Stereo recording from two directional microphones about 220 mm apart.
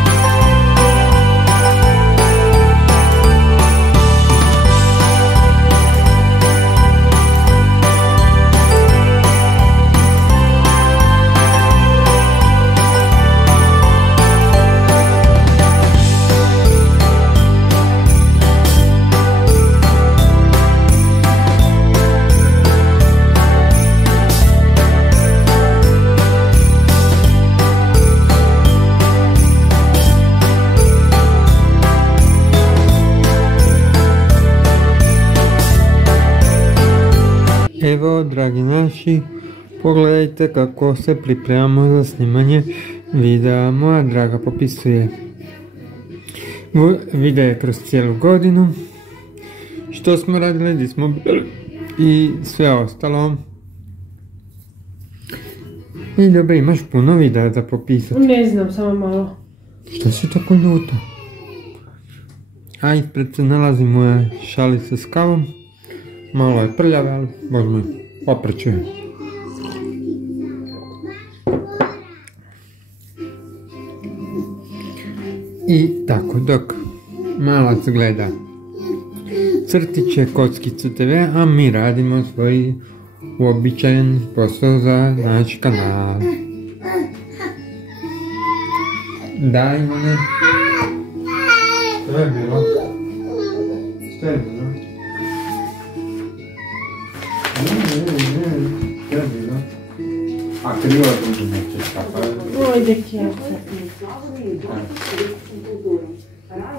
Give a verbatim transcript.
Evo, dragi naši, pogledajte kako se pripremamo za snimanje videa. Moja draga popisuje videe kroz cijelu godinu, što smo radili, gdje smo bili i sve ostalo. I dobro, imaš puno videa za popisati. Ne znam, samo malo. Što si tako ljuta? A ispred se nalazi moja šalica s kavom. Malo je prljave, ali možemo i opreći. I tako, dok malac gleda crtiće, kockice te ve, a mi radimo svoj uobičajen posao za naš kanal. Da, Ivane. Što je bilo? Što je bilo? A krivo je budu neće škapa. Oj, dječje.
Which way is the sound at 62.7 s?
40° right (ahead or behind).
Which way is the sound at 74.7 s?
35° right (ahead or behind).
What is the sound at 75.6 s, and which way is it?
Speech, 40° right (ahead or behind).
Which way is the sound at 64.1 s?
40° right (ahead or behind).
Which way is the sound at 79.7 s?
35° right (ahead or behind).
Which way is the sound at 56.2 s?
40° right (ahead or behind).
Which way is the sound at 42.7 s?
35° right (ahead or behind).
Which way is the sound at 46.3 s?
35° right (ahead or behind).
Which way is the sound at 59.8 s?
40° right (ahead or behind).